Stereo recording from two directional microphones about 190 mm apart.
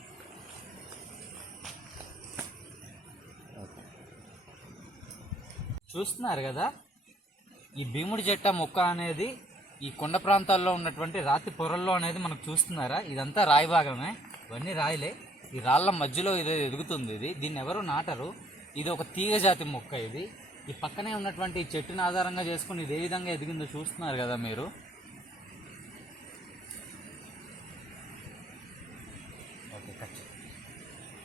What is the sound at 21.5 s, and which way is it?
Speech, 25° left (ahead or behind).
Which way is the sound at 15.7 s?
35° left (ahead or behind).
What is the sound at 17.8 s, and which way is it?
A man's voice, 25° left (ahead or behind).